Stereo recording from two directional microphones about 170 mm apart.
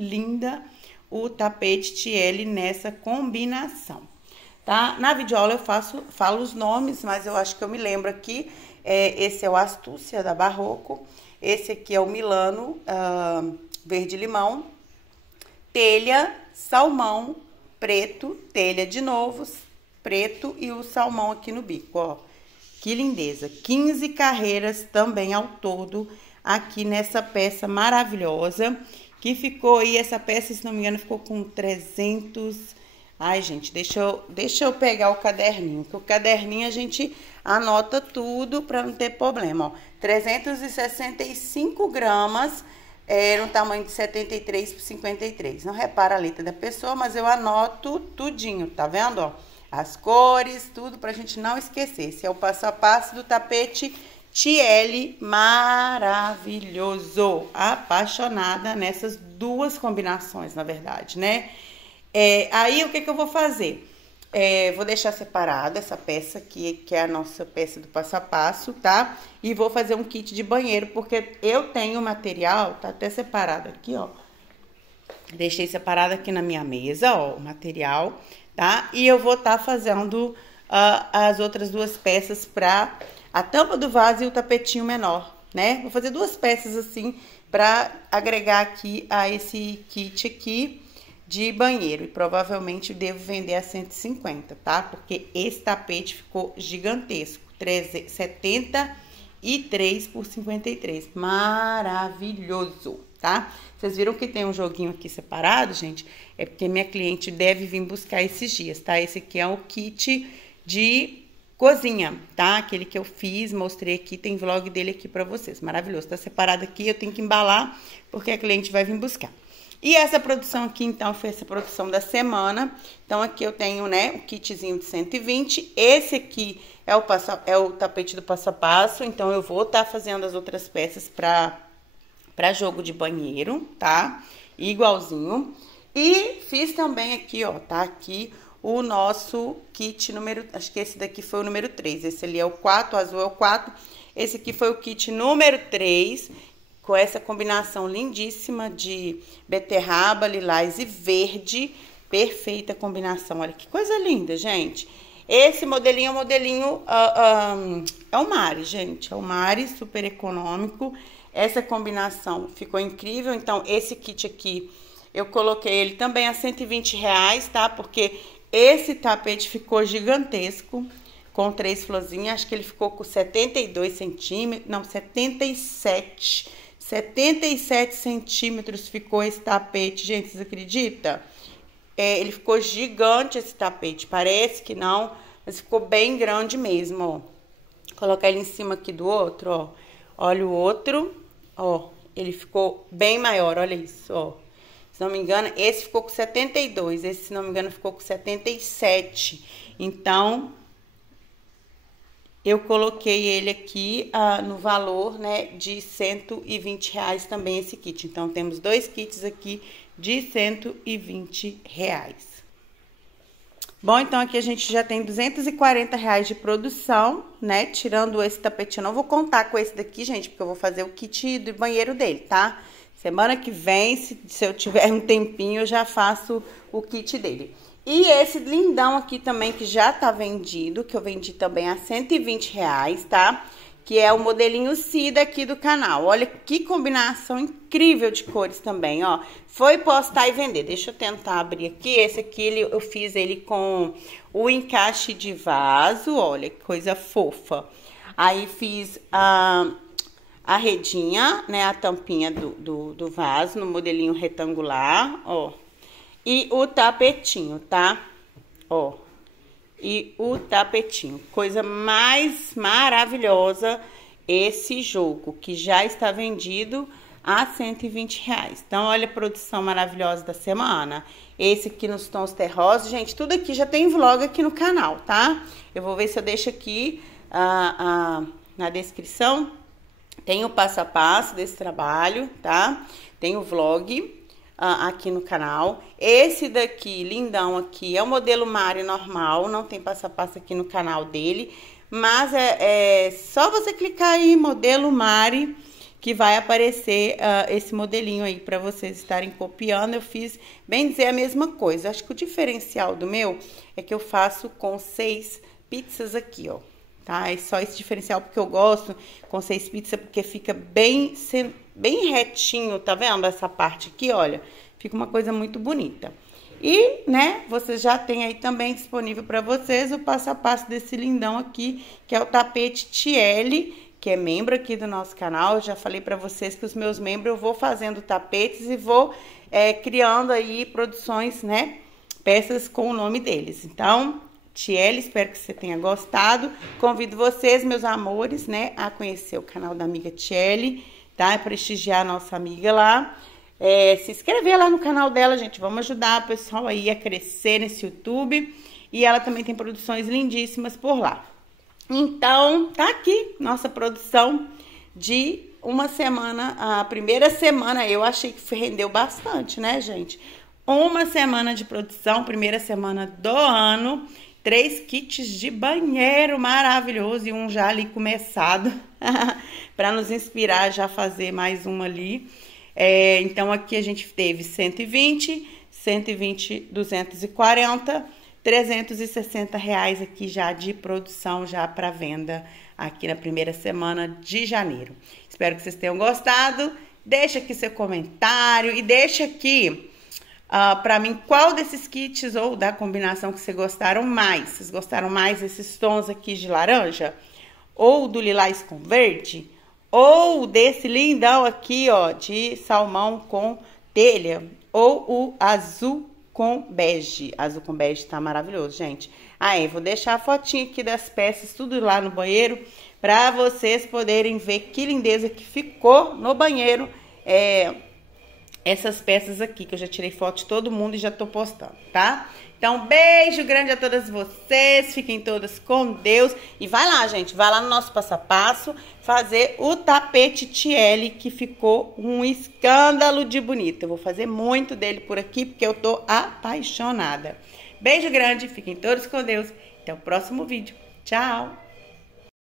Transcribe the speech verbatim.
linda o tapete T L nessa combinação, tá? Na videoaula eu faço, falo os nomes, mas eu acho que eu me lembro aqui. É, esse é o Astúcia da Barroco, esse aqui é o Milano uh, verde-limão, telha, salmão, preto, telha de novo, preto e o salmão aqui no bico, ó. Que lindeza! quinze carreiras também ao todo aqui nessa peça maravilhosa, que ficou aí, essa peça, se não me engano, ficou com trezentos... Ai, gente, deixa eu, deixa eu pegar o caderninho, que o caderninho a gente anota tudo para não ter problema, ó. trezentos e sessenta e cinco gramas, é, no tamanho de setenta e três por cinquenta e três. Não repara a letra da pessoa, mas eu anoto tudinho, tá vendo, ó? As cores, tudo pra gente não esquecer. Esse é o passo a passo do tapete T L maravilhoso. Apaixonada nessas duas combinações, na verdade, né? É, aí, o que que eu vou fazer? É, vou deixar separada essa peça aqui, que é a nossa peça do passo a passo, tá? E vou fazer um kit de banheiro, porque eu tenho material, tá até separado aqui, ó. Deixei separado aqui na minha mesa, ó, o material, tá? E eu vou estar tá fazendo uh, as outras duas peças pra a tampa do vaso e o tapetinho menor, né? Vou fazer duas peças assim pra agregar aqui a esse kit aqui de banheiro. E provavelmente eu devo vender a cento e cinquenta, tá? Porque esse tapete ficou gigantesco. setenta e três por cinquenta e três. Maravilhoso, tá? Vocês viram que tem um joguinho aqui separado, gente? É porque minha cliente deve vir buscar esses dias, tá? Esse aqui é o kit de cozinha, tá? Aquele que eu fiz, mostrei aqui, tem vlog dele aqui pra vocês. Maravilhoso. Tá separado aqui, eu tenho que embalar, porque a cliente vai vir buscar. E essa produção aqui, então, foi essa produção da semana. Então, aqui eu tenho, né, o kitzinho de cento e vinte. Esse aqui é o, passo, é o tapete do passo a passo. Então, eu vou estar tá fazendo as outras peças pra, pra jogo de banheiro, tá? Igualzinho. E fiz também aqui, ó, tá aqui o nosso kit número... Acho que esse daqui foi o número três. Esse ali é o quatro, o azul é o quatro. Esse aqui foi o kit número três... com essa combinação lindíssima de beterraba, lilás e verde. Perfeita combinação. Olha que coisa linda, gente. Esse modelinho é o modelinho... Uh, um, é o Mari, gente. É o Mari, super econômico. Essa combinação ficou incrível. Então, esse kit aqui, eu coloquei ele também a cento e vinte reais, tá? Porque esse tapete ficou gigantesco. Com três florzinhas. Acho que ele ficou com setenta e dois centímetros. Não, setenta e sete. setenta e sete centímetros ficou esse tapete, gente, vocês acreditam? É, ele ficou gigante esse tapete, parece que não, mas ficou bem grande mesmo, ó. Vou colocar ele em cima aqui do outro, ó. Olha o outro, ó, ele ficou bem maior, olha isso, ó. Se não me engano, esse ficou com setenta e dois, esse, se não me engano, ficou com setenta e sete. Então... eu coloquei ele aqui ah, no valor, né, de cento e vinte reais também esse kit. Então, temos dois kits aqui de cento e vinte reais. Bom, então aqui a gente já tem duzentos e quarenta reais de produção, né, tirando esse tapetinho. Eu não vou contar com esse daqui, gente, porque eu vou fazer o kit do banheiro dele, tá? Semana que vem, se, se eu tiver um tempinho, eu já faço o kit dele. E esse lindão aqui também, que já tá vendido, que eu vendi também a cento e vinte reais, tá? Que é o modelinho Cida aqui do canal. Olha que combinação incrível de cores também, ó. Foi postar e vender. Deixa eu tentar abrir aqui. Esse aqui ele, eu fiz ele com o encaixe de vaso, olha que coisa fofa. Aí fiz a, a redinha, né, a tampinha do, do, do vaso no modelinho retangular, ó. E o tapetinho, tá? Ó. E o tapetinho. Coisa mais maravilhosa esse jogo, que já está vendido a cento e vinte reais. Então, olha a produção maravilhosa da semana. Esse aqui nos tons terrosos. Gente, tudo aqui já tem vlog aqui no canal, tá? Eu vou ver se eu deixo aqui ah, ah, na descrição. Tem o passo a passo desse trabalho, tá? Tem o vlog aqui no canal. Esse daqui, lindão aqui, é o modelo Mário normal, não tem passo a passo aqui no canal dele, mas é, é só você clicar aí, modelo Mário, que vai aparecer uh, esse modelinho aí para vocês estarem copiando. Eu fiz, bem dizer, a mesma coisa. Acho que o diferencial do meu é que eu faço com seis pizzas aqui, ó, tá? É só esse diferencial porque eu gosto com seis pizzas, porque fica bem bem retinho, tá vendo? Essa parte aqui, olha, fica uma coisa muito bonita. E, né, você já tem aí também disponível para vocês o passo a passo desse lindão aqui, que é o tapete T L, que é membro aqui do nosso canal. Eu já falei para vocês que os meus membros eu vou fazendo tapetes e vou é, criando aí produções, né, peças com o nome deles. Então, T L, espero que você tenha gostado. Convido vocês, meus amores, né, a conhecer o canal da amiga T L, tá? Prestigiar a nossa amiga lá. É, se inscrever lá no canal dela, gente. Vamos ajudar o pessoal aí a crescer nesse YouTube. E ela também tem produções lindíssimas por lá. Então, tá aqui nossa produção de uma semana. A primeira semana eu achei que rendeu bastante, né, gente? Uma semana de produção, primeira semana do ano. Três kits de banheiro maravilhoso e um já ali começado para nos inspirar já a fazer mais uma ali. É, então, aqui a gente teve cento e vinte, cento e vinte, duzentos e quarenta, trezentos e sessenta reais aqui já de produção já para venda aqui na primeira semana de janeiro. Espero que vocês tenham gostado. Deixa aqui seu comentário e deixa aqui Uh, para mim, qual desses kits ou da combinação que vocês gostaram mais? Vocês gostaram mais desses tons aqui de laranja? Ou do lilás com verde? Ou desse lindão aqui, ó, de salmão com telha? Ou o azul com bege? Azul com bege tá maravilhoso, gente. Aí, vou deixar a fotinha aqui das peças, tudo lá no banheiro, para vocês poderem ver que lindeza que ficou no banheiro. É... essas peças aqui, que eu já tirei foto de todo mundo e já tô postando, tá? Então, beijo grande a todas vocês, fiquem todas com Deus. E vai lá, gente, vai lá no nosso passo a passo, fazer o tapete T L, que ficou um escândalo de bonito. Eu vou fazer muito dele por aqui, porque eu tô apaixonada. Beijo grande, fiquem todos com Deus. Até o próximo vídeo. Tchau!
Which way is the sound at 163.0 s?
5° left (ahead or behind).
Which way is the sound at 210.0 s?
5° left (ahead or behind).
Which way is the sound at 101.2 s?
15° left (ahead or behind).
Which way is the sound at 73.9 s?
10° left (ahead or behind).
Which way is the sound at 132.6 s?
Centre (ahead or behind).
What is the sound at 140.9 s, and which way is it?
A woman's voice, centre (ahead or behind).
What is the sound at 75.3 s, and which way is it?
A woman's voice, 5° right (ahead or behind).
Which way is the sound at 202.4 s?
5° left (ahead or behind).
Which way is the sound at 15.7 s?
5° right (ahead or behind).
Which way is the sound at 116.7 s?
5° right (ahead or behind).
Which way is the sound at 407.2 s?
5° left (ahead or behind).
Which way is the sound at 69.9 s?
Centre (ahead or behind).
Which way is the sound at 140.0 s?
15° left (ahead or behind).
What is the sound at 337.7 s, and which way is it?
Speech, centre (ahead or behind).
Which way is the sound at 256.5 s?
15° left (ahead or behind).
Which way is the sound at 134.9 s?
15° left (ahead or behind).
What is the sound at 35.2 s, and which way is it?
A woman's voice, 25° right (ahead or behind).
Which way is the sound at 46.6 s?
Centre (ahead or behind).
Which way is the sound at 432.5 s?
Centre (ahead or behind).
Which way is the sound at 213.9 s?
5° left (ahead or behind).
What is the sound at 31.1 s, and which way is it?
Speech, 35° right (ahead or behind).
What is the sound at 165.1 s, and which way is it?
A woman's voice, 15° left (ahead or behind).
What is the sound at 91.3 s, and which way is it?
A woman's voice, centre (ahead or behind).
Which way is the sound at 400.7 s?
10° right (ahead or behind).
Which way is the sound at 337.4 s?
15° right (ahead or behind).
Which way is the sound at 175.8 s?
10° left (ahead or behind).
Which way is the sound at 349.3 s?
5° left (ahead or behind).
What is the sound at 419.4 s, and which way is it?
A woman's voice, 5° left (ahead or behind).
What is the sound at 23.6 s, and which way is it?
A woman's voice, centre (ahead or behind).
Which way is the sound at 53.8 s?
5° left (ahead or behind).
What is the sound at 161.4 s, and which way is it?
A woman's voice, 15° left (ahead or behind).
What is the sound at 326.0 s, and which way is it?
Speech, centre (ahead or behind).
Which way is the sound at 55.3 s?
Centre (ahead or behind).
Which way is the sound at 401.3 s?
5° left (ahead or behind).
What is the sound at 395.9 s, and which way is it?
A woman's voice, 5° left (ahead or behind).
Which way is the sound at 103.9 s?
20° left (ahead or behind).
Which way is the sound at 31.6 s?
15° right (ahead or behind).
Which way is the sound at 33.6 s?
5° right (ahead or behind).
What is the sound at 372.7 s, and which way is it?
A woman's voice, 5° left (ahead or behind).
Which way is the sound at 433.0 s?
5° left (ahead or behind).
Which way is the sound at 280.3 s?
Centre (ahead or behind).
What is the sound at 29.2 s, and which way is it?
Speech, 20° right (ahead or behind).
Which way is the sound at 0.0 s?
Centre (ahead or behind).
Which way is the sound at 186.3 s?
5° left (ahead or behind).